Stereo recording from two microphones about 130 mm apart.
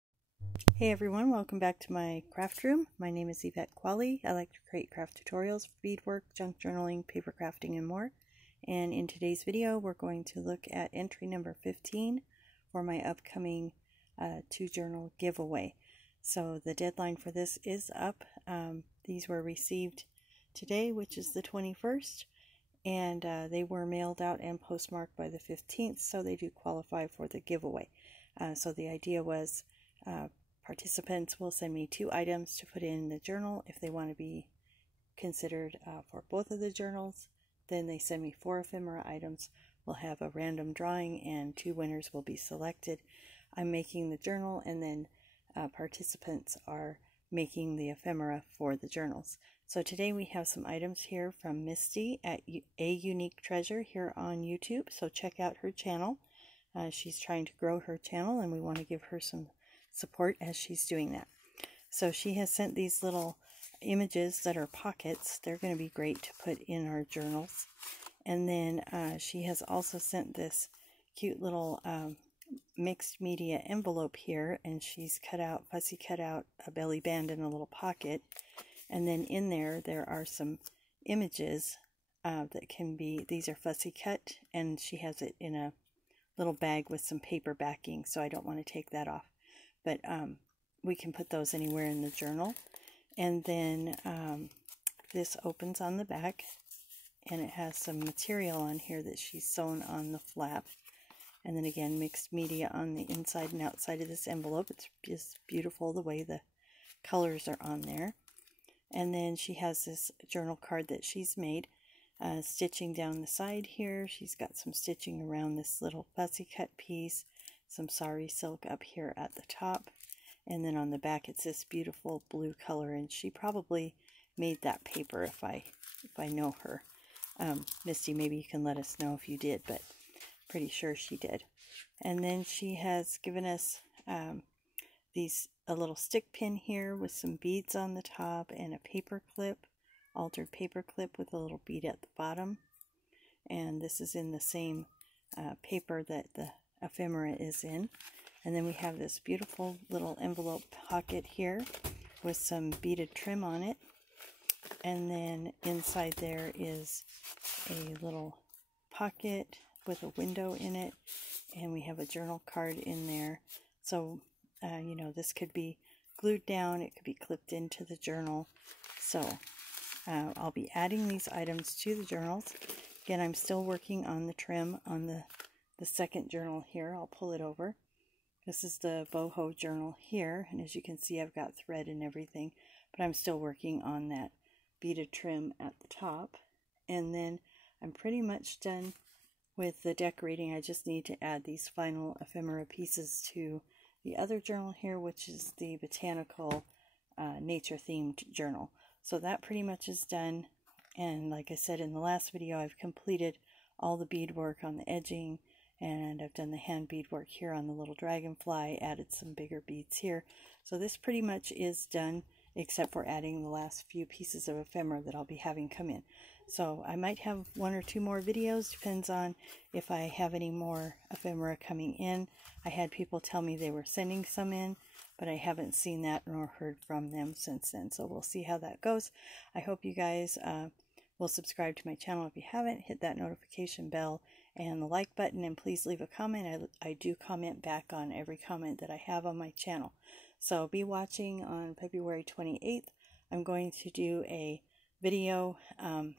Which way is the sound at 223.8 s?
10° right (ahead or behind).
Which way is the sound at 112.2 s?
Centre (ahead or behind).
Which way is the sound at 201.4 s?
5° right (ahead or behind).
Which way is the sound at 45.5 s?
25° right (ahead or behind).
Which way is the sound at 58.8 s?
Centre (ahead or behind).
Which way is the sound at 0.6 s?
5° right (ahead or behind).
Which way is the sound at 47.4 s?
15° right (ahead or behind).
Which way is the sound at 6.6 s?
10° right (ahead or behind).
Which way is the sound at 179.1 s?
15° right (ahead or behind).